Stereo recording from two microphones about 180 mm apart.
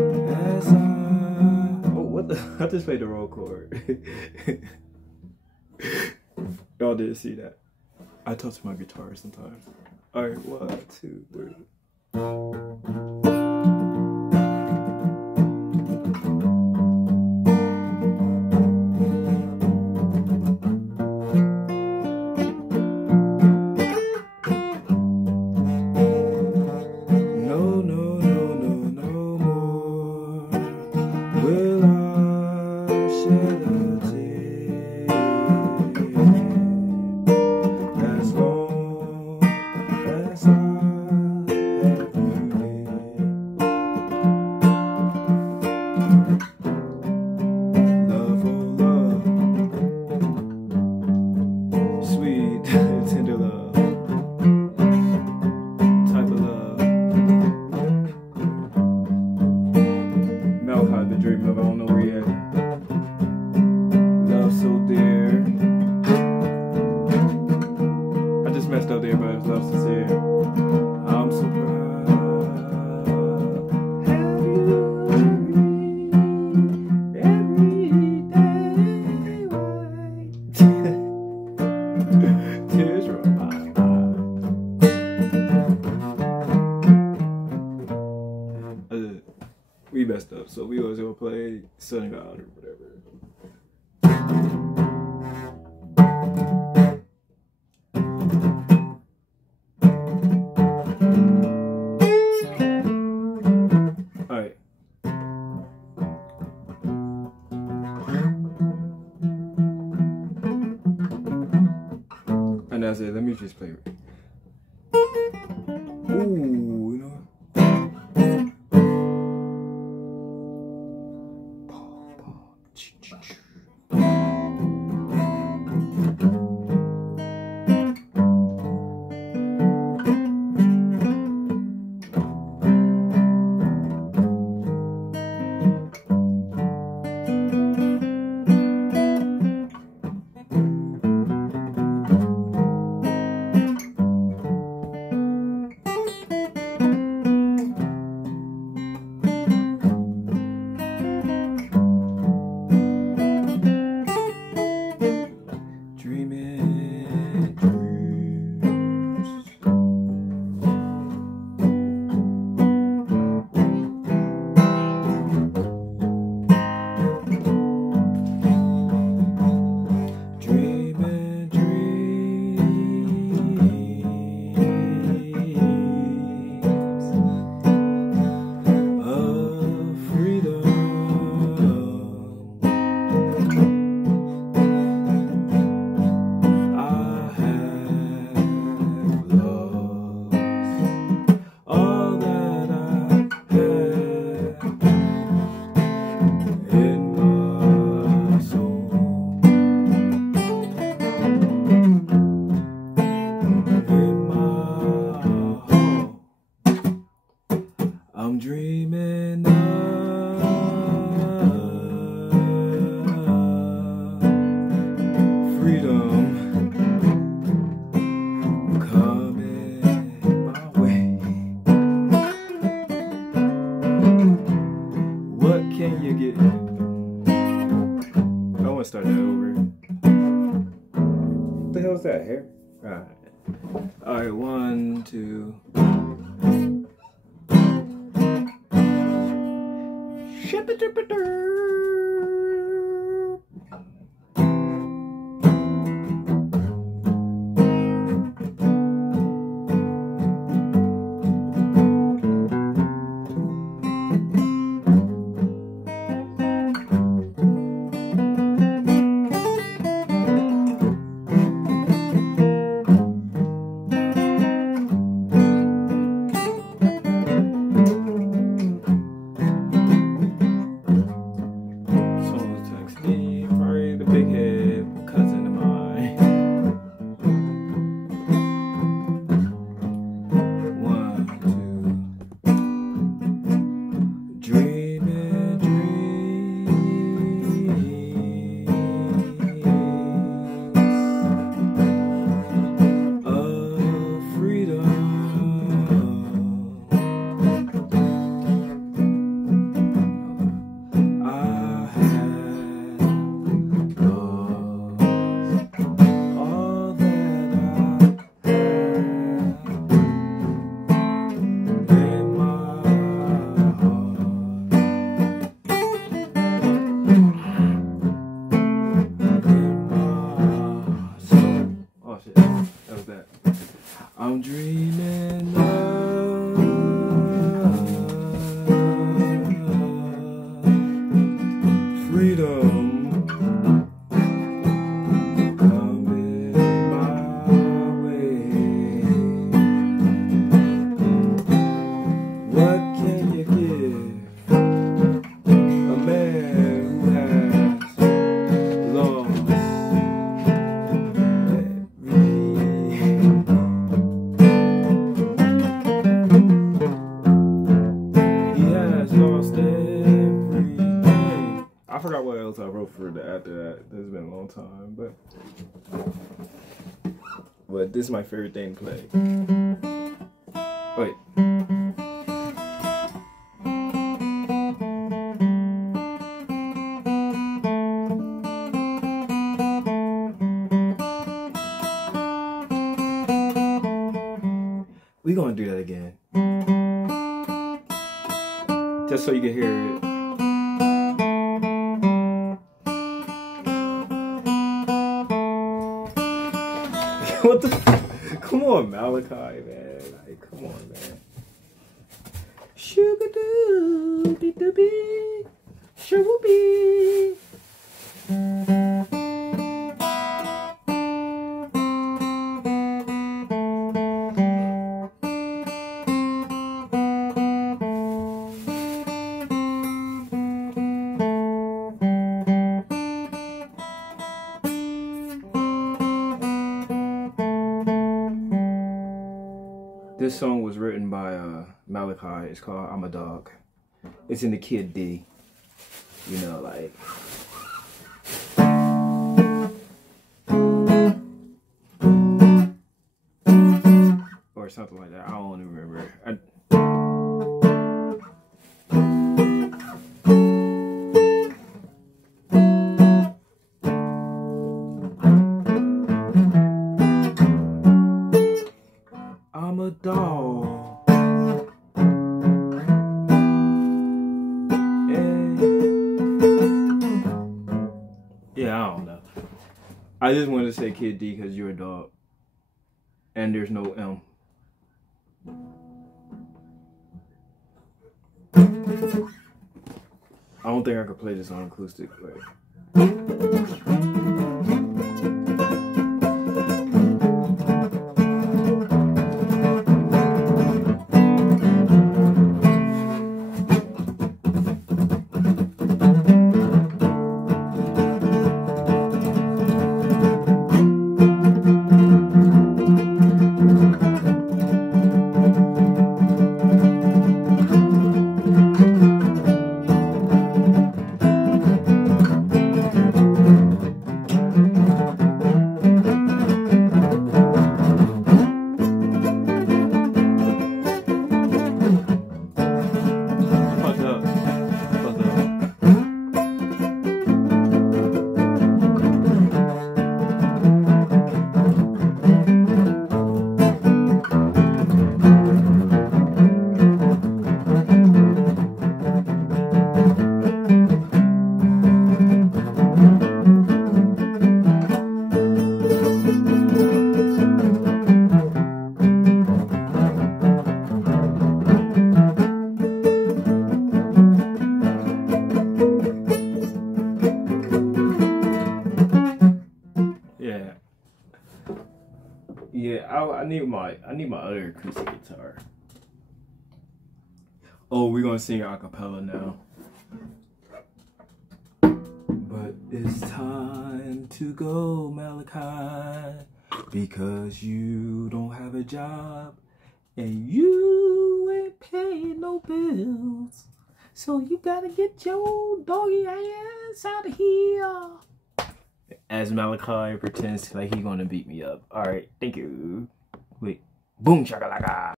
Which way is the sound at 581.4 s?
Centre (ahead or behind).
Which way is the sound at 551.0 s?
15° left (ahead or behind).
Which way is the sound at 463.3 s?
Centre (ahead or behind).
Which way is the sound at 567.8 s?
Centre (ahead or behind).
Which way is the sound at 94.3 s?
25° left (ahead or behind).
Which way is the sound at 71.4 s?
25° left (ahead or behind).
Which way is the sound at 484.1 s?
15° left (ahead or behind).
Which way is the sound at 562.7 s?
10° right (ahead or behind).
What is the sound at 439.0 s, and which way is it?
Music, 20° left (ahead or behind).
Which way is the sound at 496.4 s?
20° left (ahead or behind).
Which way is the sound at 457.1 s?
10° left (ahead or behind).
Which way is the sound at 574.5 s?
5° right (ahead or behind).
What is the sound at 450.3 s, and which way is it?
Music, 25° left (ahead or behind).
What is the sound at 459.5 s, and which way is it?
Music, centre (ahead or behind).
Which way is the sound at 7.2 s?
Centre (ahead or behind).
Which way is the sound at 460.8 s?
15° left (ahead or behind).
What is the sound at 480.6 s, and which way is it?
Speech, centre (ahead or behind).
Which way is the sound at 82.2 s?
Centre (ahead or behind).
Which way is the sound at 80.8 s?
Centre (ahead or behind).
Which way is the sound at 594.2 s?
5° left (ahead or behind).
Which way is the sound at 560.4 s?
Centre (ahead or behind).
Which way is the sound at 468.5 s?
Centre (ahead or behind).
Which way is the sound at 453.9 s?
5° left (ahead or behind).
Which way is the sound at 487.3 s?
15° left (ahead or behind).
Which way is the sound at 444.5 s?
Centre (ahead or behind).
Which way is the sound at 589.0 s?
5° left (ahead or behind).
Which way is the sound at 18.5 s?
10° left (ahead or behind).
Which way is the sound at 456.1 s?
10° left (ahead or behind).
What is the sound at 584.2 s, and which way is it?
Speech, centre (ahead or behind).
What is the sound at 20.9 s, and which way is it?
Music, 10° left (ahead or behind).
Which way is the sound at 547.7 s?
15° left (ahead or behind).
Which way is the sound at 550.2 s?
5° left (ahead or behind).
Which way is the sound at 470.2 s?
5° left (ahead or behind).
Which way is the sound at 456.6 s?
25° left (ahead or behind).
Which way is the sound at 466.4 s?
10° left (ahead or behind).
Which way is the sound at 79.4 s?
10° left (ahead or behind).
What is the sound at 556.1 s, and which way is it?
Music, 20° left (ahead or behind).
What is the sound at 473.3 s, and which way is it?
Speech, centre (ahead or behind).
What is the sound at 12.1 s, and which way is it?
Music, 10° left (ahead or behind).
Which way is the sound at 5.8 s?
Centre (ahead or behind).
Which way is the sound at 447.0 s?
15° left (ahead or behind).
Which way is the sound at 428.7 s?
15° left (ahead or behind).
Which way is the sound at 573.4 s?
10° right (ahead or behind).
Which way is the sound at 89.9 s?
Centre (ahead or behind).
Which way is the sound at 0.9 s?
Centre (ahead or behind).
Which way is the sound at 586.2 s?
Centre (ahead or behind).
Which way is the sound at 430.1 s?
Centre (ahead or behind).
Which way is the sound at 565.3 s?
10° left (ahead or behind).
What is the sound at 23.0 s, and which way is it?
Music, 10° left (ahead or behind).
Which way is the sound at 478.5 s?
20° left (ahead or behind).